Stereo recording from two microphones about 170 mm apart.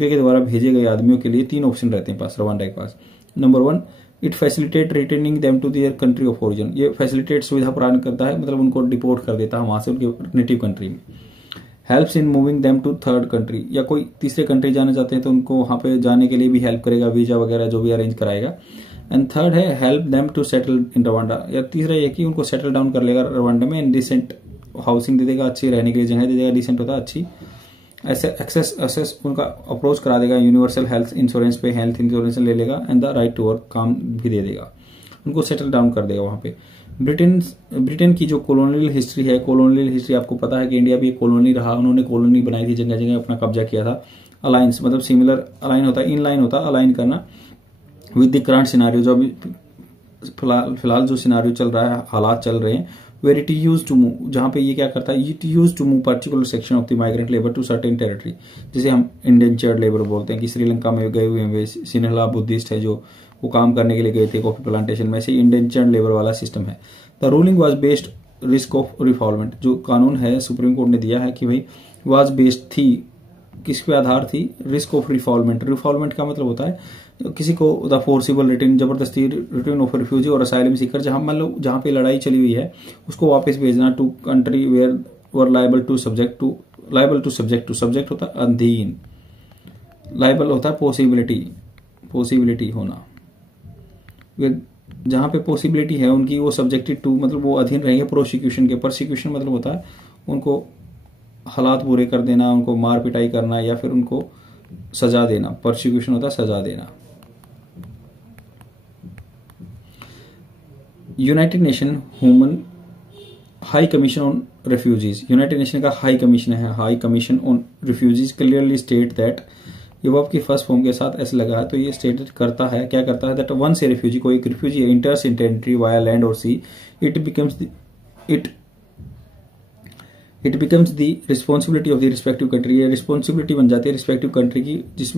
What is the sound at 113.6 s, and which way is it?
Speech, 30° left (ahead or behind).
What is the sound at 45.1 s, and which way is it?
Speech, 25° left (ahead or behind).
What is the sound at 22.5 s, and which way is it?
Speech, 30° left (ahead or behind).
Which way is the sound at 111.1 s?
30° left (ahead or behind).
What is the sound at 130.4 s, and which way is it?
Speech, 25° left (ahead or behind).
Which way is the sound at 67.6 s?
30° left (ahead or behind).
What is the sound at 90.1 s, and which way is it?
Speech, 25° left (ahead or behind).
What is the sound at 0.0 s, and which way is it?
Speech, 30° left (ahead or behind).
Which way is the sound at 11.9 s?
25° left (ahead or behind).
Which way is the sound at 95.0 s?
30° left (ahead or behind).